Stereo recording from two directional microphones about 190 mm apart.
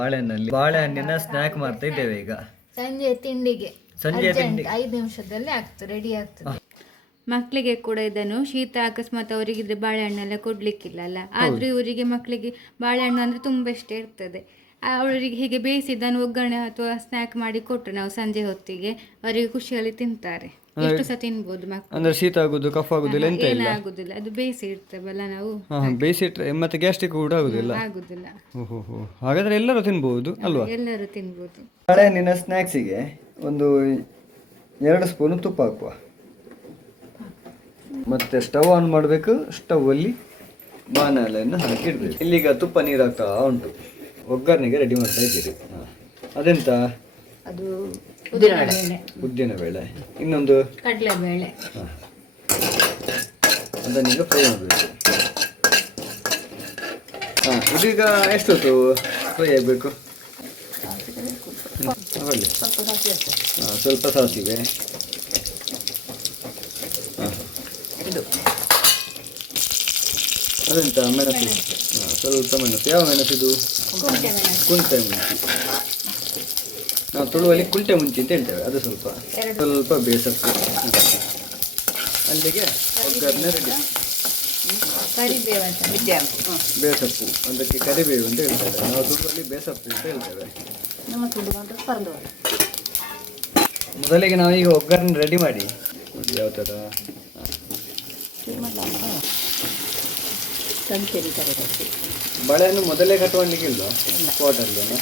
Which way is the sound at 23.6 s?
40° right (ahead or behind).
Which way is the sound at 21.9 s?
5° right (ahead or behind).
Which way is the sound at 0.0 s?
10° right (ahead or behind).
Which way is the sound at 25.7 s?
5° right (ahead or behind).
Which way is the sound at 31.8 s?
Centre (ahead or behind).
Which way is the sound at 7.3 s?
40° right (ahead or behind).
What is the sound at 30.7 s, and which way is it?
Speech, 45° right (ahead or behind).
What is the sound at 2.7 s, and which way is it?
A woman's voice, 20° left (ahead or behind).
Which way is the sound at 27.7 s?
50° right (ahead or behind).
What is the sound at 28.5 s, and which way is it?
Speech, 5° right (ahead or behind).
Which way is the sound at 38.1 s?
Centre (ahead or behind).